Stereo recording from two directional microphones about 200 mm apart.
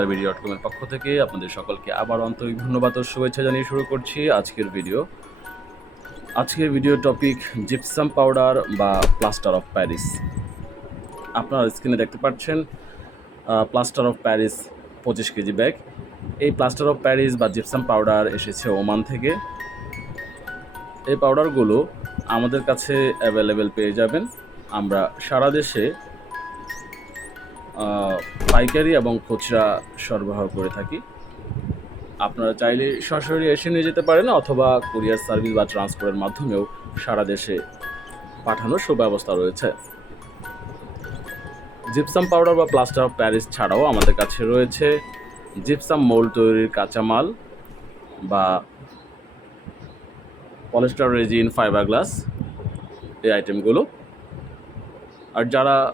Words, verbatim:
Video dot কমের পক্ষ থেকে আপনাদের সকলকে আবার আন্তরিক ধন্যবাদ ও শুভেচ্ছা জানিয়ে শুরু করছি আজকের ভিডিও। আজকের ভিডিও টপিক জিপসাম পাউডার বা প্লাস্টার অফ প্যারিস। আপনারা স্ক্রিনে দেখতে পাচ্ছেন প্লাস্টার অফ প্যারিস পঁচিশ কেজি ব্যাগ। এই প্লাস্টার অফ প্যারিস বা জিপসাম পাউডার এসেছে ওমান থেকে। এই পাউডারগুলো আমাদের কাছে অ্যাভেলেবেল পেয়ে যাবেন। আমরা সারা দেশে পাইকারি এবং খুচরা সরবরাহ করে থাকি। আপনারা চাইলে সরাসরি এসে নিয়ে যেতে পারেন অথবা কুরিয়ার সার্ভিস বা ট্রান্সপোর্টের মাধ্যমেও সারা দেশে পাঠানোর সুব্যবস্থা রয়েছে। জিপসাম পাউডার বা প্লাস্টার অফ প্যারিস ছাড়াও আমাদের কাছে রয়েছে জিপসাম মোল্ড তৈরির কাঁচামাল বা পলিস্টার রেজিন, ফাইবার গ্লাস এই আইটেমগুলো। আর যারা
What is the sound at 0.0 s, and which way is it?
Speech, 10° right (ahead or behind).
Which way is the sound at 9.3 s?
15° right (ahead or behind).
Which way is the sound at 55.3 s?
5° right (ahead or behind).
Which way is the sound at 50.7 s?
15° right (ahead or behind).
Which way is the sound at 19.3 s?
Centre (ahead or behind).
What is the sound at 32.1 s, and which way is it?
Speech, 10° right (ahead or behind).